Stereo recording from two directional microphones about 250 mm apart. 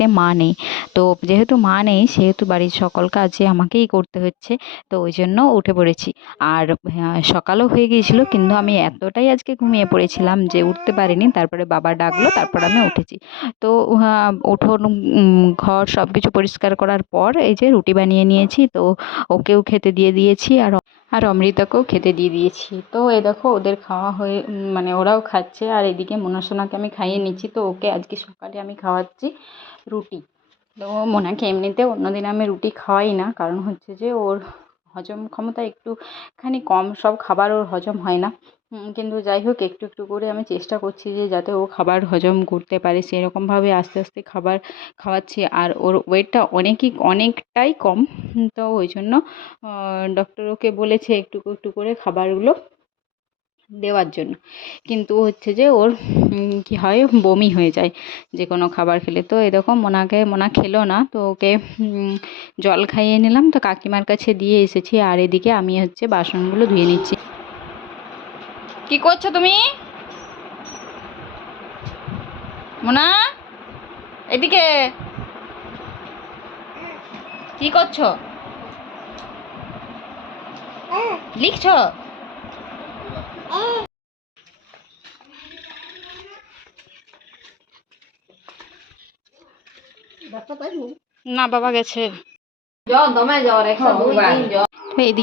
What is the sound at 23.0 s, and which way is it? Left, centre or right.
Speech, centre.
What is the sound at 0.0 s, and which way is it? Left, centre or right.
Speech, left.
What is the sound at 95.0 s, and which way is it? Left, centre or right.
Speech, left.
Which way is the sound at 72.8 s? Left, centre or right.
Centre.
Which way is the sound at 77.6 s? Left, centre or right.
Left.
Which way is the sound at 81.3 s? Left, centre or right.
Left.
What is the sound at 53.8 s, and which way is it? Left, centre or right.
Speech, left.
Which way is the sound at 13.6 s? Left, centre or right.
Left.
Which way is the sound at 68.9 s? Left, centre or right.
Centre.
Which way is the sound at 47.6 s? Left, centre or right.
Left.